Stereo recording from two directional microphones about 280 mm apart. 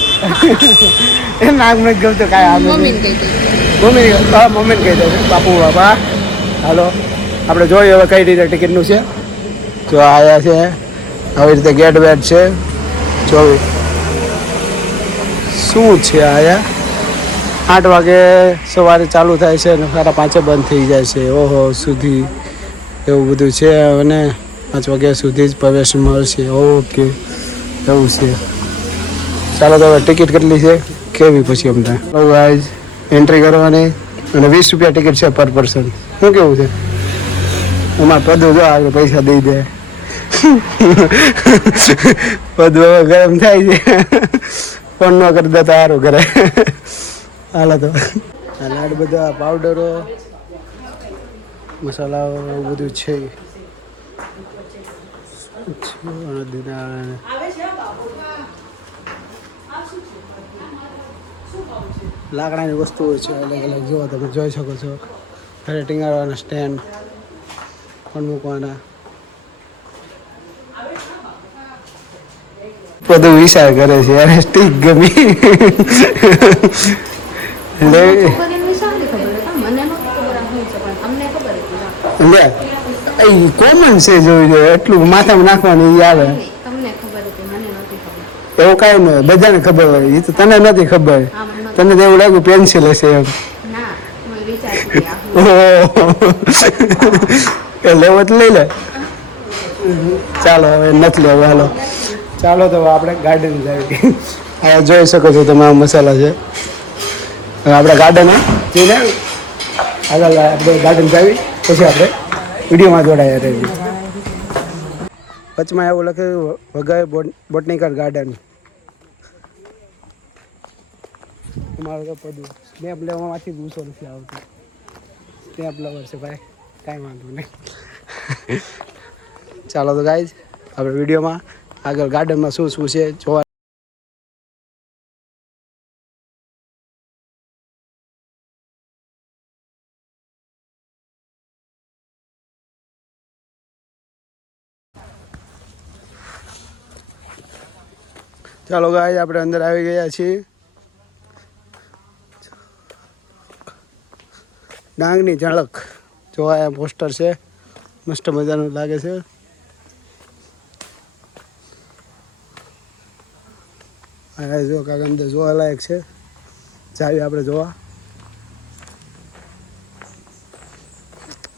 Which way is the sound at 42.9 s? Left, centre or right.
Centre.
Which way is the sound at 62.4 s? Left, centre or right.
Centre.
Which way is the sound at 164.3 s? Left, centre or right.
Centre.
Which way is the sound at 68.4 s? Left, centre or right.
Centre.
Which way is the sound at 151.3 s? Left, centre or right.
Centre.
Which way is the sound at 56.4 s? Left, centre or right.
Centre.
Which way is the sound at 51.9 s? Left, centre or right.
Centre.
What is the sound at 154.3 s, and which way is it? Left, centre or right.
Speech, centre.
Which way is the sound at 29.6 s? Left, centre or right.
Centre.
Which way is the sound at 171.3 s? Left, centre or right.
Centre.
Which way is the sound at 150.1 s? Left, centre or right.
Centre.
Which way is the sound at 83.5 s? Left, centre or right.
Left.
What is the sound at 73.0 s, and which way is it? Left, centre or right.
A man's voice, centre.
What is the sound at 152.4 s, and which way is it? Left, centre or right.
Whispering, centre.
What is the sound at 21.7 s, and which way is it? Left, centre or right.
Speech, centre.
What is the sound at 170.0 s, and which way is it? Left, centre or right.
Walk, centre.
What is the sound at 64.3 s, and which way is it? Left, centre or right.
Speech, centre.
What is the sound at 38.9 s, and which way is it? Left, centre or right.
A man's voice, centre.